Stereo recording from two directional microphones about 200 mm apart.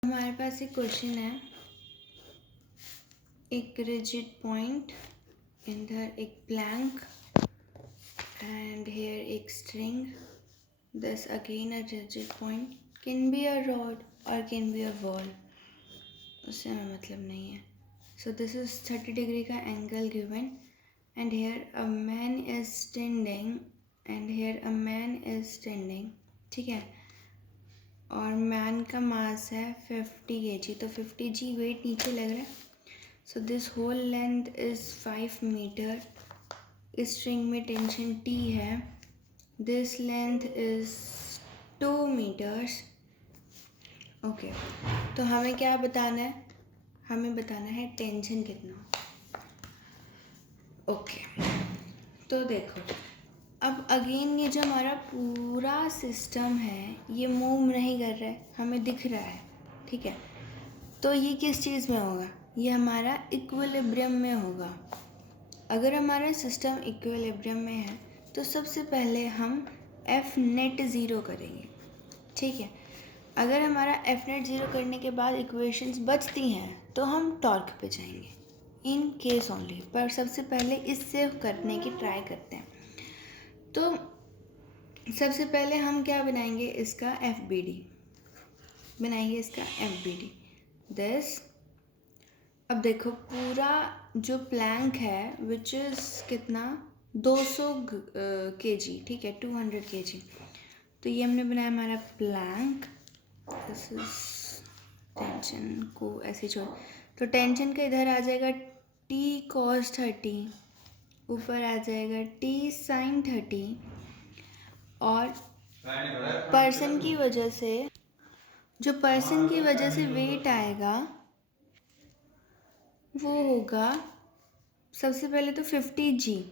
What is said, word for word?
हमारे पास एक क्वेश्चन है, एक rigid point, इधर एक blank and here एक string, thus again a rigid point, can be a rod or can be a wall, उससे हमें मतलब नहीं है. So this is thirty degree का angle given and here a man is standing and here a man is standing, ठीक है. और man का मास है फिफ्टी के जी, तो फिफ्टी जी वेट नीचे लग रहा है. So this whole length is five metre. इस स्ट्रिंग में टेंशन टी है. This length is to metres. Okay, तो हमें क्या बताना है? हमें बताना है टेंशन कितना. Okay okay. तो देखो, अब अगेन ये जो हमारा पूरा सिस्टम है ये मूव नहीं कर रहा है, हमें दिख रहा है, ठीक है. तो ये किस चीज़ में होगा? ये हमारा इक्विलिब्रियम में होगा. अगर हमारा सिस्टम इक्विलिब्रियम में है तो सबसे पहले हम एफ नेट ज़ीरो करेंगे, ठीक है. अगर हमारा एफ नेट ज़ीरो करने के बाद इक्वेशंस बचती हैं तो हम टॉर्क पे जाएंगे, इन केस ओनली. पर सबसे पहले इससे करने की ट्राई करते हैं. तो सबसे पहले हम क्या बनाएंगे? इसका एफ बी डी बनाइए, इसका एफ बी डी दिस. अब देखो पूरा जो प्लैंक है विच इज़ कितना, दो सौ के जी, ठीक है, टू हंड्रेड के जी. तो ये हमने बनाया हमारा प्लैंक. दिस इज टेंशन को ऐसे छोड़, तो टेंशन का इधर आ जाएगा टी कॉस थर्टी, ऊपर आ जाएगा टी साइन थर्टी. और पर्सन की वजह से जो पर्सन की वजह से वेट आएगा वो होगा सबसे पहले तो फिफ्टी जी,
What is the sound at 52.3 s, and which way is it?
Speech, 50° left (ahead or behind).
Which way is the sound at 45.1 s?
50° left (ahead or behind).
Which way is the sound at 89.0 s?
45° left (ahead or behind).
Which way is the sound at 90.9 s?
50° left (ahead or behind).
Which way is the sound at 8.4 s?
50° left (ahead or behind).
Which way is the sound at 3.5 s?
50° left (ahead or behind).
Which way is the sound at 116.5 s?
40° left (ahead or behind).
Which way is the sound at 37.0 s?
50° left (ahead or behind).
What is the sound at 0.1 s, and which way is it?
Speech, 50° left (ahead or behind).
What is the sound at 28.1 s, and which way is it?
Speech, 55° left (ahead or behind).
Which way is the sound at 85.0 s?
45° left (ahead or behind).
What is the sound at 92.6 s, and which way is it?
A woman's voice, 45° left (ahead or behind).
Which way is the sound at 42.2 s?
55° left (ahead or behind).